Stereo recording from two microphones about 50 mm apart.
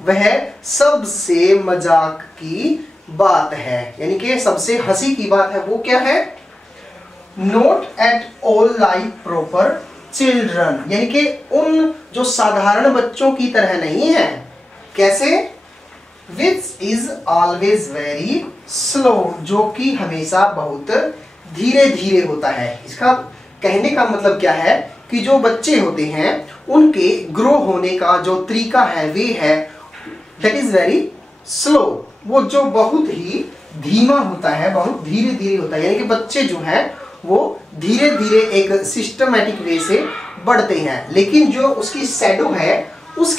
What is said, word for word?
वह सबसे मजाक की बात है, यानी कि सबसे हंसी की बात है। वो क्या है? Not at all like proper children, यानी कि उन जो साधारण बच्चों की तरह नहीं है। कैसे? Which is always very slow, जो कि हमेशा बहुत धीरे धीरे होता है। इसका कहने का मतलब क्या है कि जो बच्चे होते हैं उनके ग्रो होने का जो तरीका है वे है दैट इज वेरी स्लो, वो जो बहुत ही धीमा होता है, बहुत धीरे धीरे होता है। यानी कि बच्चे जो हैं वो धीरे धीरे एक सिस्टमैटिक वे से बढ़ते हैं, लेकिन जो उसकी शैडो है उसके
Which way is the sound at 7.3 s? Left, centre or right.
Centre.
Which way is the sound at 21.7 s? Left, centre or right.
Centre.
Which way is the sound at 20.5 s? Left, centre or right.
Centre.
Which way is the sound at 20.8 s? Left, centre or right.
Centre.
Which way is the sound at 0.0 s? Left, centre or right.
Centre.